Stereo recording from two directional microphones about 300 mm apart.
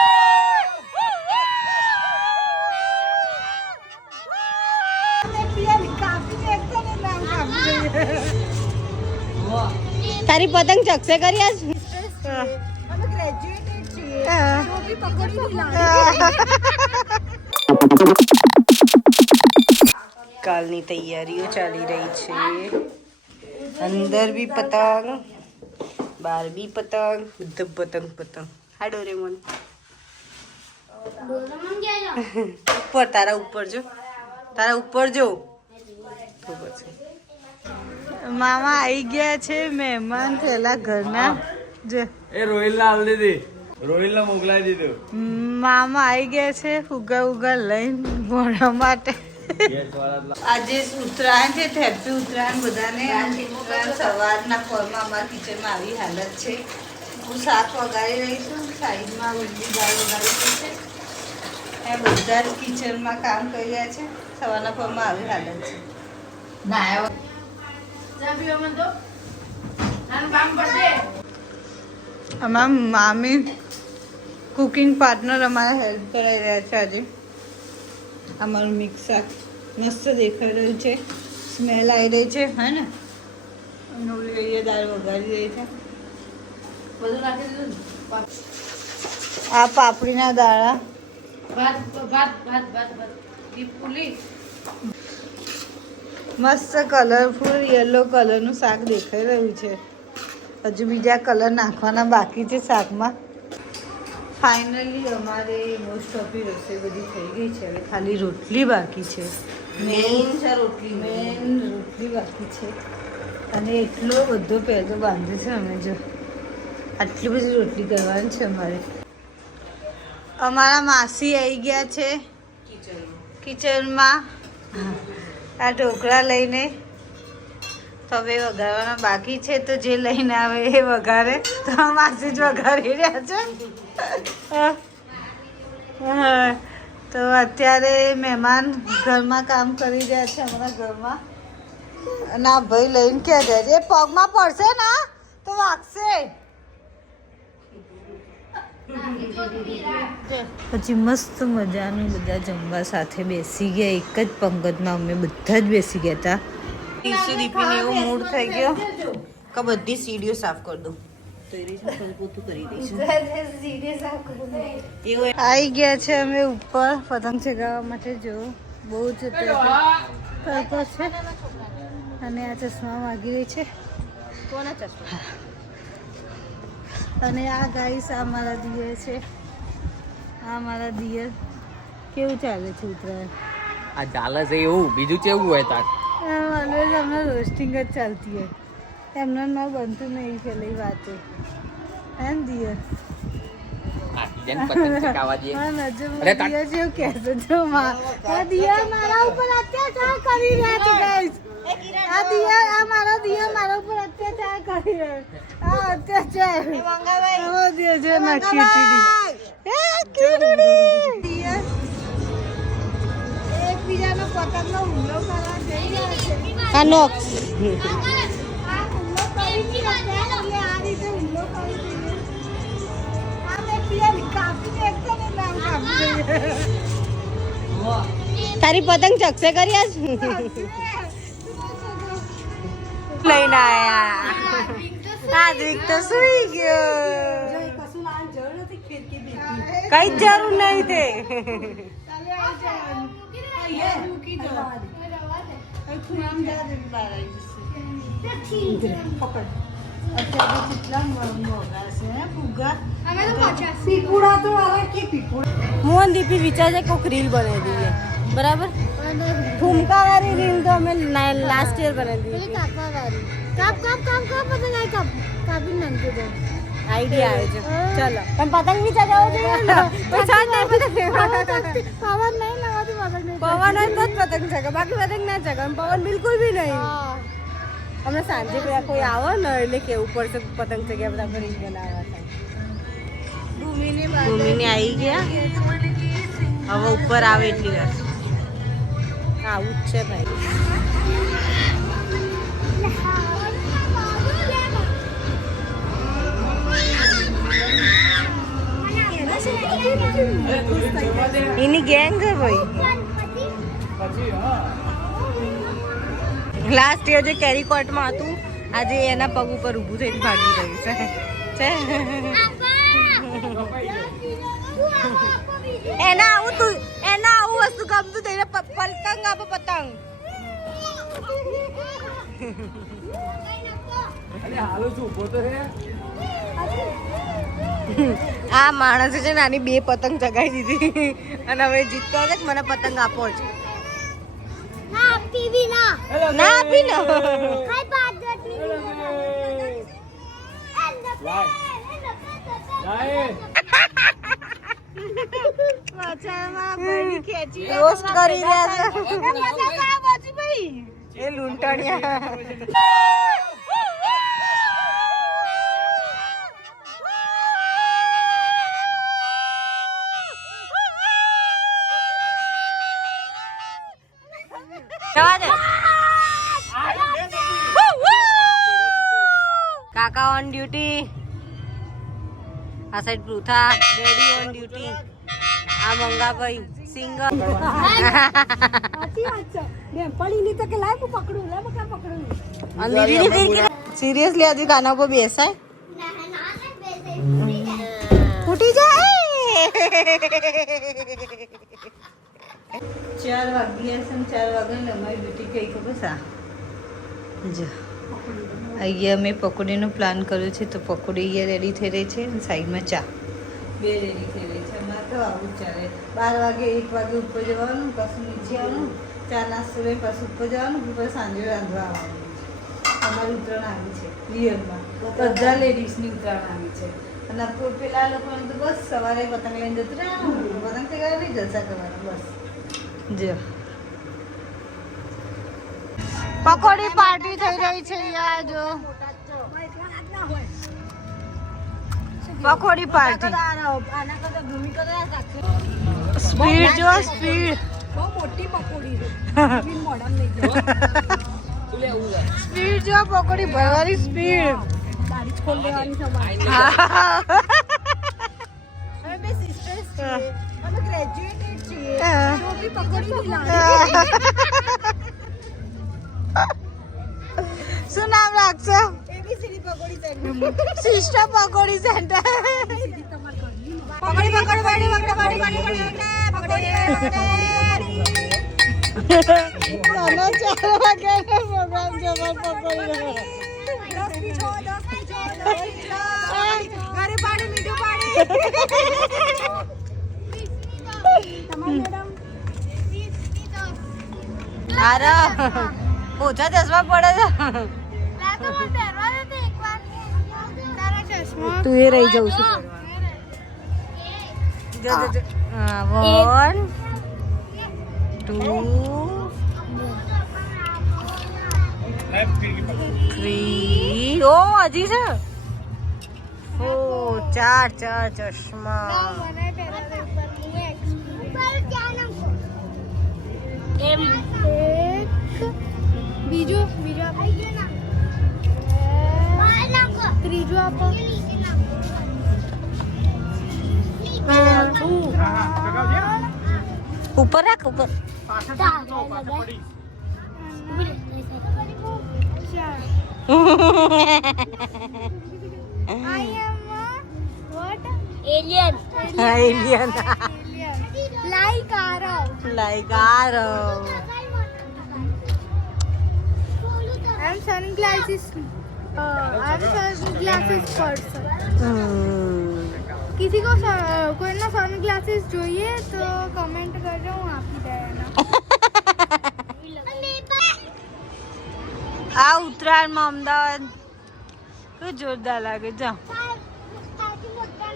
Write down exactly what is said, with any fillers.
તારી પતંગ ચકશે કરી આજ અમે ગ્રેજ્યુએટેડ છીએ તો બી પકડી કાલની તૈયારીઓ ચાલી રહી છે અંદર બી પતંગ બહાર બી પતંગ બધે પતંગ પતંગ હા ડોરેમોન ઉપર તારા ઉપર જો તારા ઉપર જો તો પછી મામા આવી ગયા છે મહેમાન પેલા ઘરના જો એ રોહિલને આલ દીધી રોહિલને મોકલાઈ દીધું મામા આવી ગયા છે ઉગા ઉગા લઈને ભણવા માટે આજે ઉત્તરાયણ છે હેપી ઉત્તરાયણ બધાને સવારના ફોરમાં અમારા કિચનમાં આવી હાલત છે હું શાક વગાડી રહી છું સાઈડમાં ઊંધી દાળ વગાડી છે એ બધા જ કિચનમાં કામ કરી રહ્યા છે સવારના ફોરમાં આવી હાલત છે ના અમારા મામી કુકિંગ પાર્ટનર અમારે હેલ્પ કરાવી રહ્યા છે આજે અમારું મિક્સ શાક મસ્ત દેખાઈ રહ્યું છે સ્મેલ આવી રહી છે હે ને ઓલી દાળ વઘારી રહી છે બધું નાખી દીધું આ પાપડીના દાણા ભાત ભાત ભાત ભાત ભાત દીપુલી મસ્ત કલરફુલ યલો કલરનું શાક દેખાઈ રહ્યું છે હજુ બીજા કલર નાખવાના બાકી છે શાકમાં ફાઇનલી અમારે મોસ્ટ ઓફી રસોઈ બધી થઈ ગઈ છે હવે ખાલી રોટલી બાકી છે મેઇન છે રોટલી મેઇન રોટલી બાકી છે અને એટલો બધો પહેલો બાંધે છે અમે જો આટલી બધી રોટલી કરવાની છે અમારે અમારા માસી આવી ગયા છે કિચનમાં આ ઢોકળા લઈને તો હવે વઘારવાના બાકી છે તો જે લઈને આવે એ વઘારે તો માસી જ વઘારી રહ્યા છે તો અત્યારે મહેમાન ઘરમાં કામ કરી રહ્યા છે અમારા ઘરમાં અને આ ભાઈ લઈને ક્યાં જાય છે એ પગમાં પડશે ને તો વાગશે પછી મસ્ત મજાનું બધા જમવા સાથે બેસી ગયા એક જ પંગતમાં અમે બધા જ બેસી ગયા હતા ટીસુ દીપીને એવો મૂડ થઈ ગયો કે બધી સીડીઓ સાફ કરી દઉં આવી ગયા છે અમે ઉપર પતંગ ચગાવવા માટે. જો બહુ જ તડકો છે અને આ ચશ્મા વાગી રહી છે. કોના ચશ્મા? અને આ ગાઈસ આ મારા દિયર છે. આ મારા દિયર. કેવું ચાલે છે ઉત્તરાયણ? આ ચાલે છે એવું, બીજું કેવું હોય તાર? અમને રોસ્ટિંગ જ ચાલતી હોય, એમને ના બનતું નહીં પેલી વાતે. હે ને દિયર? એકબીજાનો પતંગનો હુમલો કરવા જઈ રહ્યા છે. આ રીતે હુમલો કરી તારી પતંગ ચકશે કરી આજ લઈને આયા. હાર્દિક તો સુઈ ગયો. કઈ જરૂર નહીં તે. મોહન દીપી વિચાર છે કોઈક રીલ બનાવી દઈએ, બરાબર? ઠુમકા વાળી રીલ તો અમે લાસ્ટ યર બનાવી દીધી. કાપવા વાળી કાપ કાપ કાપ કાપ પતંગ આઈ કાપ કાપી નાખી દો. આઈડિયા આવે છે. ચલો પણ પતંગ બી ચગાવો જોઈએ ને. પૈસા નહીં પતંગ પવન નહીં લગાવતી. પતંગ પવન હોય તો જ પતંગ ચગાવ, બાકી પતંગ ના ચગાવ. પવન બિલકુલ બી નહીં. હમણાં સાંજે પેલા કોઈ આવે ને એટલે કેવું પડશે પતંગ ચગ્યા બધા કરી બનાવવા. ભૂમિને આવી ગયા હવે ઉપર આવે એટલી વાર. આવું જ છે ભાઈ. એની ગેંગ છે ભાઈ. પછી હા લાસ્ટ યર જે કેરી કોર્ટમાં હતું આજે એના પગ ઉપર ઊભું થઈને ભાગી રહ્યું છે એના આવું તું એના આવું વસ્તુ ગમતું થઈને પતંગ આપો પતંગ આ માણસે છે નાની બે પતંગ ચગાવી દીધી અને હવે જીત કહે છે મને પતંગ આપો જ ના આપી ના ના આપી ના કઈ બાત નહીં રોસ્ટ કરી રહ્યા છે એ લૂંટાણિયા કાકા ઓન ડ્યુટી આ side Pritha daddy on duty આ મંગાભાઈ સિંગર સિરિયસલી આજે ગાના પર બેસાય ફૂટી જાય ચાર વાગ્યા છે ચાર વાગ્યા અમારી ડ્યુટી કઈ ખબર સા જો અહીંયા મેં પકોડીનો પ્લાન કર્યો છે તો પકોડી અહીંયા રેડી થઈ રહી છે અને સાઈડમાં ચા બે રેડી થઈ રહી છે અમારે તો આવું જ ચાલે બાર વાગે એક વાગે ઉપર જવાનું પાછું નીચે આવવાનું ચા નાસ્તો લઈ પાછું ઉપર જવાનું પછી સાંજે રાંધવા આવવાનું અમારી ઉત્તરાયણ આવી છે રિયલમાં બધા લેડીઝની ઉત્તરાયણ આવી છે અને પેલા લોકોને તો બસ સવારે પતંગ લઈને જતું રહેવાનું પતંગ ચગાવી જલસા કરવાનું બસ જો પકોડી પાર્ટી થઈ રહી છે યાર જો પકોડી પાર્ટી સ્પીડ જો સ્પીડ બહુ મોટી પકોડી છે મોડમ નહીં સ્પીડ જો પકોડી ભરવાની સ્પીડ દાઢી ખોલ દેવાની સમાઈ હવે બે સિસ્ટર્સ છે અમે ગ્રેજ્યુએટેડ છીએ તો બી પકોડી લાવી શું નામ રાખશો એબીસીડી પકોડી સેન્ટર સિસ્ટર પકોડી સેન્ટર પકોડી પકોડી પકોડી પકોડી પકોડી પકોડી ચાલો ચાલો વાગે પ્રોગ્રામ જબર પકોડી દસ પીછો દસ પીછો ઘરે પાડી મીઠું પાડી તમારી મેડમ આરા ઓછા ચશ્મા પડે છે તું એ રહી જાઉં છું વન ટુ થ્રી ઓ હજી છે ઓ ચાર ચાર ચશ્મા એમ બીજું બીજું આપો ત્રીજું આપો ઉપર રાખ ઉપર alien alien like Aarav like Aarav I'm sunglasses. Uh, I'm sunglasses person. किसी को कोई ना sunglasses चाहिए तो कमेंट कर रहा हूँ आप ही देना. आ उत्तरायण में अमदावाद तो जोरदार लागे जा.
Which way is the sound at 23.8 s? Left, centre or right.
Centre.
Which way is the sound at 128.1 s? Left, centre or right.
Centre.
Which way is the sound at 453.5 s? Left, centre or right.
Centre.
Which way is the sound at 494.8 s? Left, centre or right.
Centre.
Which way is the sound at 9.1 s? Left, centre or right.
Centre.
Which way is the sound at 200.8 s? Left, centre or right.
Right.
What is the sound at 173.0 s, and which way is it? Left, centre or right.
Speech, centre.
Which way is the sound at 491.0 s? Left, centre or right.
Left.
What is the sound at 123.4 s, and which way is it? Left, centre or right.
A woman's voice, centre.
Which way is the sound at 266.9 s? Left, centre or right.
Centre.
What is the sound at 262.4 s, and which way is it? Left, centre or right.
Speech, centre.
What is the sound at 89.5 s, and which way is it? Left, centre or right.
A woman's voice, centre.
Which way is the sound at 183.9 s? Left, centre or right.
Centre.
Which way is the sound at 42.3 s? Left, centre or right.
Centre.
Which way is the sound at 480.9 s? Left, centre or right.
Centre.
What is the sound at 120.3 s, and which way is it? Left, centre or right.
A woman's voice, centre.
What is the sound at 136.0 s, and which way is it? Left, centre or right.
A woman's voice, centre.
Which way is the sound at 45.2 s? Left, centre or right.
Centre.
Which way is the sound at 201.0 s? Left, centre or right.
Centre.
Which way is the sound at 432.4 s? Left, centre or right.
Centre.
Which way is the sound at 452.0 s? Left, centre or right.
Centre.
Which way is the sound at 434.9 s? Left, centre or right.
Centre.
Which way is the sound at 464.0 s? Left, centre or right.
Centre.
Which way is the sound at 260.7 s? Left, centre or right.
Centre.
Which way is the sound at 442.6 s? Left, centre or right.
Centre.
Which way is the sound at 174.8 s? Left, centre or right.
Centre.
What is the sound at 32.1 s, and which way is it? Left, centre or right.
Speech, centre.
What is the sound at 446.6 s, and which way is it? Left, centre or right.
Snicker, centre.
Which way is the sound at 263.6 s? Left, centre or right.
Centre.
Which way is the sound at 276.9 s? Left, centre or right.
Centre.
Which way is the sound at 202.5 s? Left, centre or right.
Centre.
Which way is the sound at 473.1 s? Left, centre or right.
Centre.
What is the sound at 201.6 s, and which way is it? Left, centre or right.
Speech, right.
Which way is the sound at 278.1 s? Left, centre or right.
Centre.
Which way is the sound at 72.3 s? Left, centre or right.
Centre.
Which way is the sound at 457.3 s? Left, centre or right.
Centre.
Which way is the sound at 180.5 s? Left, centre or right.
Centre.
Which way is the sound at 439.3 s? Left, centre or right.
Centre.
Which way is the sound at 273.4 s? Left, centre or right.
Centre.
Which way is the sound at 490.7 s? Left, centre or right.
Centre.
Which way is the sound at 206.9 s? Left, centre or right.
Right.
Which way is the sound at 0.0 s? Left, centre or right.
Centre.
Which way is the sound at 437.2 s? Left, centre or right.
Centre.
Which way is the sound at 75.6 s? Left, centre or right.
Centre.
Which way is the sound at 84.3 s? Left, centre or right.
Centre.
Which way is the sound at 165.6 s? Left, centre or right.
Centre.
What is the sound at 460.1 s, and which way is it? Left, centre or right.
Speech, centre.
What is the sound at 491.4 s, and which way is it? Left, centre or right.
Speech, centre.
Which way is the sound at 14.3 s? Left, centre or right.
Centre.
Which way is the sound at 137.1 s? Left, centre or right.
Centre.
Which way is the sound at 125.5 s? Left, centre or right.
Centre.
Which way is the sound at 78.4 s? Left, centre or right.
Centre.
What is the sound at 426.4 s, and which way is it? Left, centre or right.
A woman's voice, centre.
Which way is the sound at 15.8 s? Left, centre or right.
Centre.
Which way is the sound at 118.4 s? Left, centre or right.
Centre.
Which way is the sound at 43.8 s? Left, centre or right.
Right.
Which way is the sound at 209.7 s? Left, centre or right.
Centre.